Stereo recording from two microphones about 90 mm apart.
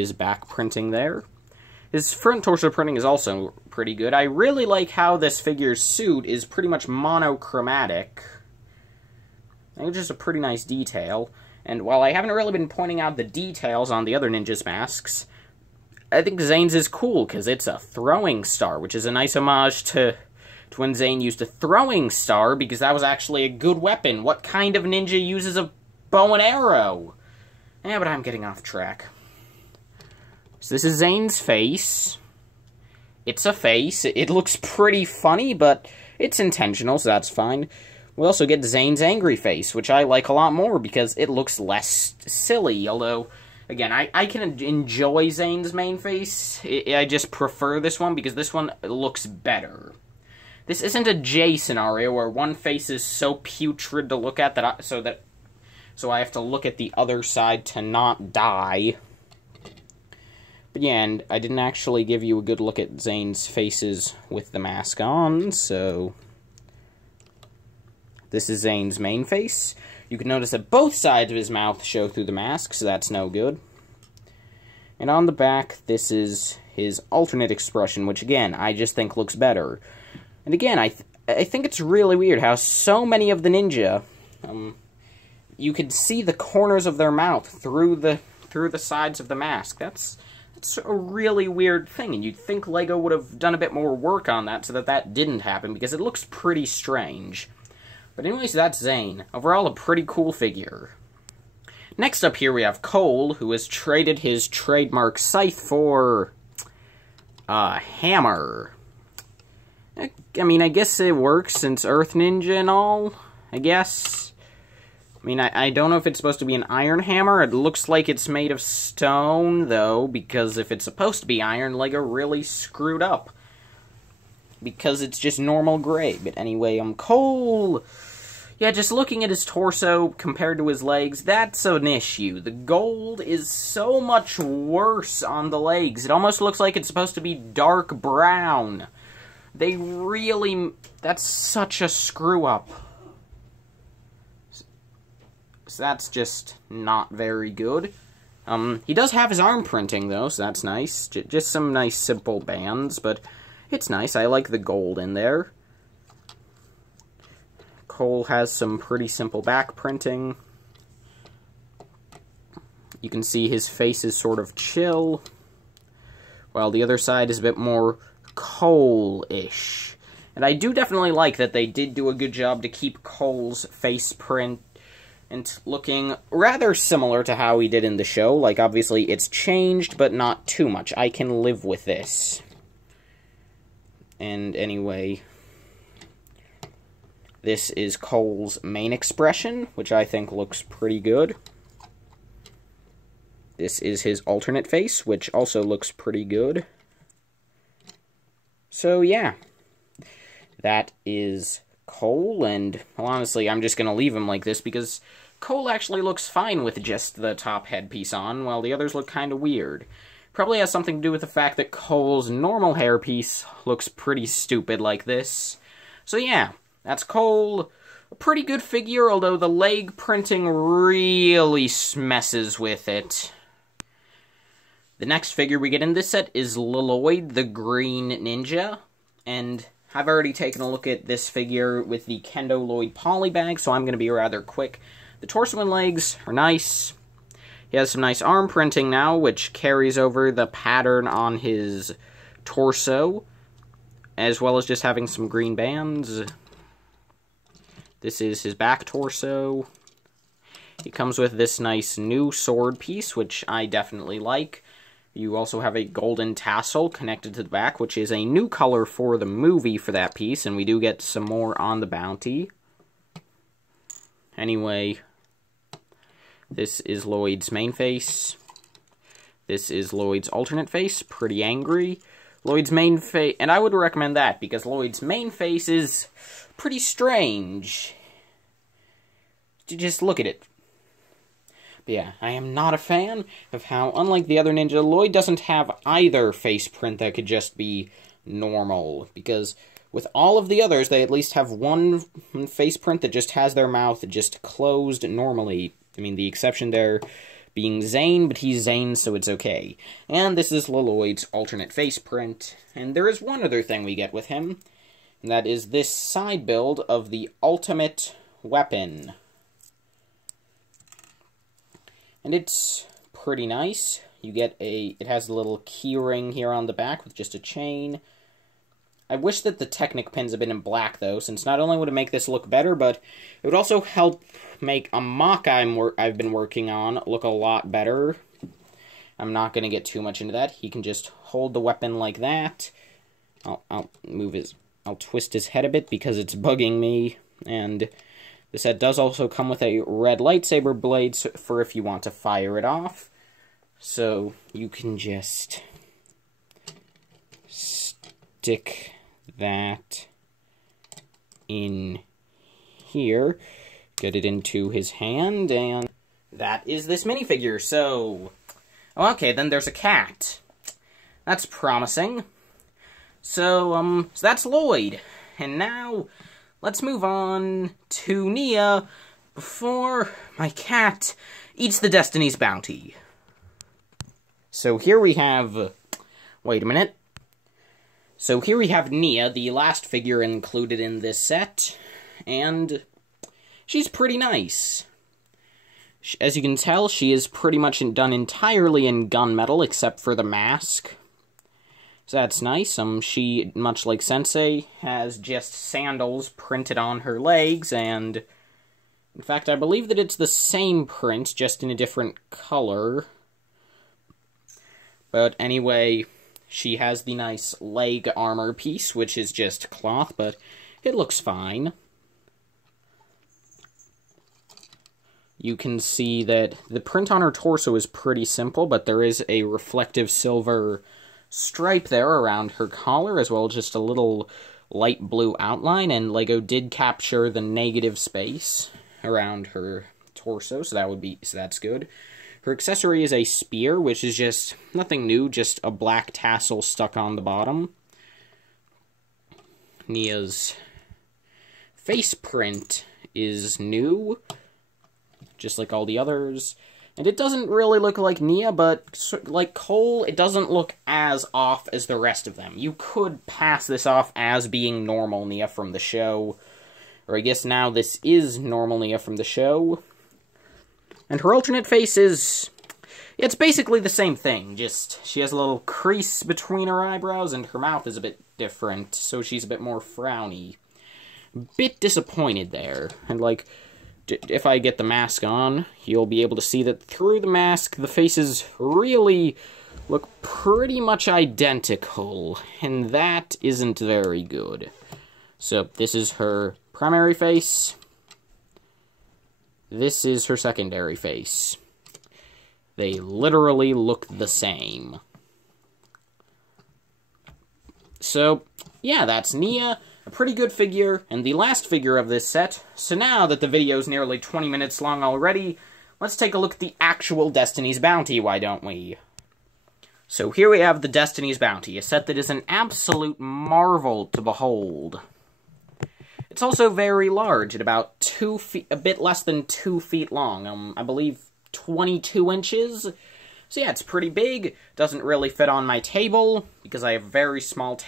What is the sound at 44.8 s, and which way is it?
Speech, 50° left (ahead or behind).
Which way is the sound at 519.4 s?
40° right (ahead or behind).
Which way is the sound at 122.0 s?
30° right (ahead or behind).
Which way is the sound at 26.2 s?
75° right (ahead or behind).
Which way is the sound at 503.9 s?
25° right (ahead or behind).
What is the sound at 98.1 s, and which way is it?
Speech, 55° left (ahead or behind).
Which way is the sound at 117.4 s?
Centre (ahead or behind).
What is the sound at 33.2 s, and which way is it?
Speech, 15° right (ahead or behind).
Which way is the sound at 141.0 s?
30° left (ahead or behind).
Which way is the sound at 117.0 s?
20° left (ahead or behind).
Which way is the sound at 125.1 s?
10° left (ahead or behind).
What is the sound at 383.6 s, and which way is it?
Speech, 90° right.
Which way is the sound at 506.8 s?
15° right (ahead or behind).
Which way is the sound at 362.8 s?
25° right (ahead or behind).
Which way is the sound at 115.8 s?
50° left (ahead or behind).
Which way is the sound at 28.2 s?
25° right (ahead or behind).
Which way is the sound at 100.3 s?
30° right (ahead or behind).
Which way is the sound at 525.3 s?
35° right (ahead or behind).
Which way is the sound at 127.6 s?
35° right (ahead or behind).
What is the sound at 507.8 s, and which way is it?
Speech, 25° right (ahead or behind).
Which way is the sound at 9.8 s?
35° right (ahead or behind).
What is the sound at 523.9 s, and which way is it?
Speech, 10° right (ahead or behind).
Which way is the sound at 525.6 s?
60° right (ahead or behind).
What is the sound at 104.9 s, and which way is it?
Speech, 40° right (ahead or behind).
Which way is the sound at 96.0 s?
15° right (ahead or behind).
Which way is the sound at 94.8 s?
35° right (ahead or behind).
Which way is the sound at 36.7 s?
35° left (ahead or behind).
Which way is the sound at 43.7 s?
25° left (ahead or behind).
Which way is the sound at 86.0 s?
30° left (ahead or behind).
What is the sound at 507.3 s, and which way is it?
Speech, 45° right (ahead or behind).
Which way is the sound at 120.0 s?
15° right (ahead or behind).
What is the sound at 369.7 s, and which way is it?
Speech, 10° left (ahead or behind).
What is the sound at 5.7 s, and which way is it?
Speech, 55° right (ahead or behind).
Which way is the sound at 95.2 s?
50° right (ahead or behind).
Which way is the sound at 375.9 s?
65° right (ahead or behind).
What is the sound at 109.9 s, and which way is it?
Speech, 30° right (ahead or behind).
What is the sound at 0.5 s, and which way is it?
Speech, 40° right (ahead or behind).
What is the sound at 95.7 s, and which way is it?
Speech, 25° right (ahead or behind).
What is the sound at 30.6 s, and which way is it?
Speech, 35° right (ahead or behind).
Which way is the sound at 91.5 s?
10° left (ahead or behind).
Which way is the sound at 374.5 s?
35° right (ahead or behind).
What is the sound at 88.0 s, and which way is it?
Speech, 10° left (ahead or behind).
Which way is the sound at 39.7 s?
10° left (ahead or behind).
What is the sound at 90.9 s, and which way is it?
Speech, 5° right (ahead or behind).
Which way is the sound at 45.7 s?
30° left (ahead or behind).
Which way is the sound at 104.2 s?
80° right.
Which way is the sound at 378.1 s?
25° right (ahead or behind).